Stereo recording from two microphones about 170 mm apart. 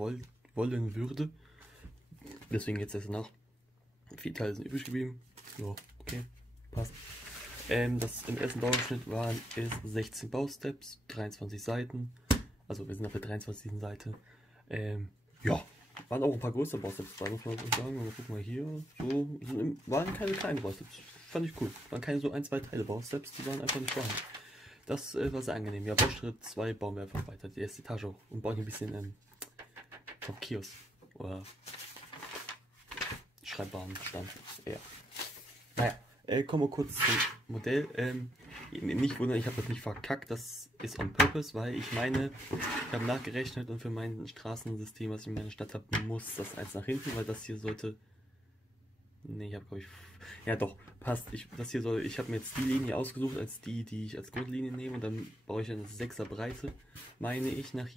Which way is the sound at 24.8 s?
5° right (ahead or behind).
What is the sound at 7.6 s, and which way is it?
Speech, centre (ahead or behind).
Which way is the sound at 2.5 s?
5° left (ahead or behind).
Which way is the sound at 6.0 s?
Centre (ahead or behind).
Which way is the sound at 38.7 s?
5° left (ahead or behind).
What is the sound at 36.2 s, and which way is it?
Speech, 25° right (ahead or behind).